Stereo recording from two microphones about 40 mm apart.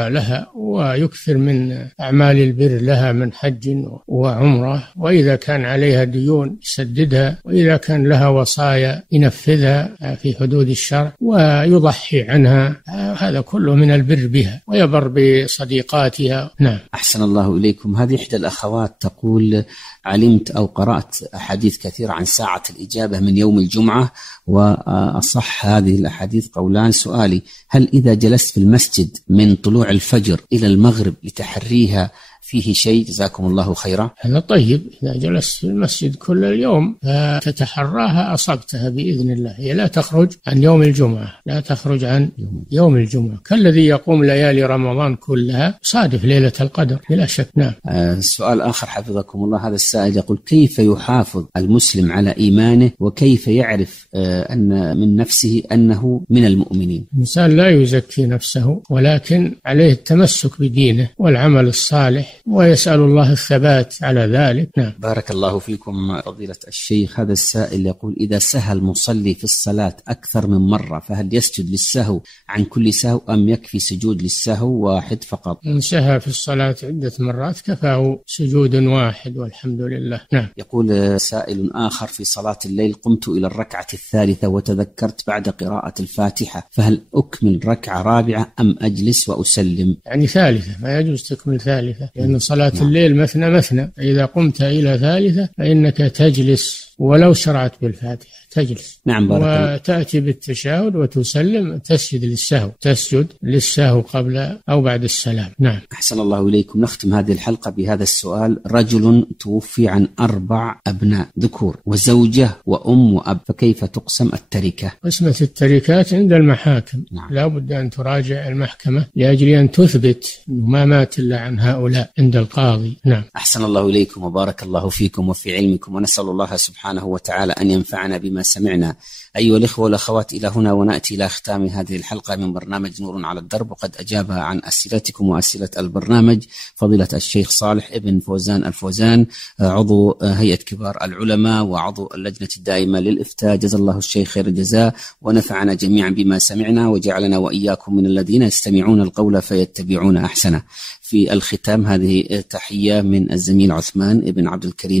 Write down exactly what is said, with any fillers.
لها، ويكثر من أعمال البر لها من حج وعمرة، وإذا كان عليها ديون يسددها، وإذا كان لها وصايا ينفذها في حدود الشرع ويضحي عنها، هذا كله من البر بها، ويبر بصديقاتها. نعم. أحسن الله إليكم. هذه إحدى الأخوات تقول: علمت أو قرأت أحاديث كثيرة عن ساعة الإجابة من يوم الجمعة، وأصح هذه الأحاديث قولان. سؤالي: هل إذا جلست في المسجد من طلوع الفجر إلى المغرب لتحريها فيه شيء؟ جزاكم الله خيرا. هذا طيب، إذا جلست في المسجد كل اليوم فتتحراها أصبتها بإذن الله. هي لا تخرج عن يوم الجمعة، لا تخرج عن يوم الجمعة، كالذي يقوم ليالي رمضان كلها صادف ليلة القدر بلا شك. نعم. آه سؤال آخر حفظكم الله. هذا السائل يقول: كيف يحافظ المسلم على إيمانه، وكيف يعرف آه أن من نفسه أنه من المؤمنين؟ الإنسان لا يزكي نفسه، ولكن عليه التمسك بدينه والعمل الصالح، ويسأل الله الثبات على ذلك. نعم. بارك الله فيكم فضيلة الشيخ. هذا السائل يقول: إذا سهى المصلي في الصلاة أكثر من مرة فهل يسجد للسهو عن كل سهو أم يكفي سجود للسهو واحد فقط؟ إن سهى في الصلاة عدة مرات كفاه سجود واحد والحمد لله. نعم. يقول سائل آخر: في صلاة الليل قمت إلى الركعة الثالثة وتذكرت بعد قراءة الفاتحة، فهل أكمل ركعة رابعة أم أجلس وأسلم؟ يعني ثالثة، ما يجوز تكمل ثالثة، لأن صلاة نعم. الليل مثنى مثنى، إذا قمت إلى ثالثة فإنك تجلس ولو شرعت بالفاتحة تجلس. نعم. بارك وتأتي بالتشهد وتسلم، تسجد للسهو، تسجد للسهو قبل أو بعد السلام. نعم. أحسن الله إليكم. نختم هذه الحلقة بهذا السؤال: رجل توفي عن أربع أبناء ذكور وزوجة وأم وأب، فكيف تقسم التركة؟ قسمة التركات عند المحاكم. نعم. لا بد أن تراجع المحكمة لأجل أن تثبت أنه ما مات إلا عن هؤلاء عند القاضي. نعم. أحسن الله إليكم وبارك الله فيكم وفي علمكم، ونسأل الله سبحانه وتعالى أن ينفعنا بما سمعنا. أيها الإخوة والأخوات، إلى هنا ونأتي إلى ختام هذه الحلقة من برنامج نور على الدرب، وقد أجاب عن أسئلتكم وأسئلة البرنامج فضيلة الشيخ صالح ابن فوزان الفوزان، عضو هيئة كبار العلماء وعضو اللجنة الدائمة للإفتاء. جزا الله الشيخ خير الجزاء، ونفعنا جميعا بما سمعنا، وجعلنا وإياكم من الذين يستمعون القول فيتبعون أحسنه. في الختام هذه تحية من الزميل عثمان ابن عبد الكريم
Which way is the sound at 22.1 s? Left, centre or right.
Centre.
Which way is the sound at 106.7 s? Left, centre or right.
Left.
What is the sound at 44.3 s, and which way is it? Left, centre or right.
Speech, centre.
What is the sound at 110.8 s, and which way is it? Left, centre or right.
A man's voice, centre.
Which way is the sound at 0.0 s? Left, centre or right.
Centre.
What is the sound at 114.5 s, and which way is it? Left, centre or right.
A man's voice, centre.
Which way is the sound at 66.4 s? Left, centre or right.
Centre.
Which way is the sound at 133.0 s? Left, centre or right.
Centre.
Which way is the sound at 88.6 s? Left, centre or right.
Centre.